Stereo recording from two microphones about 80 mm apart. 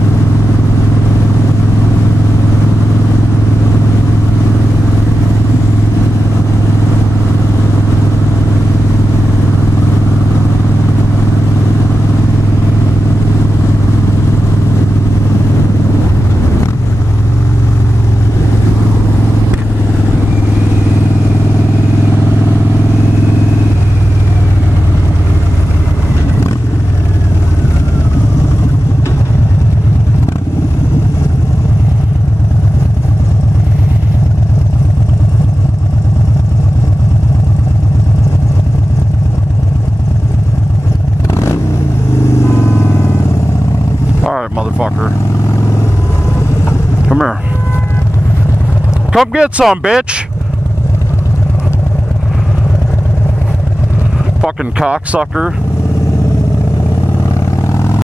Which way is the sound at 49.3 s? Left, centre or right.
Centre.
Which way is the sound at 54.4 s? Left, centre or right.
Centre.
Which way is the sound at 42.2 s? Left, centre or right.
Left.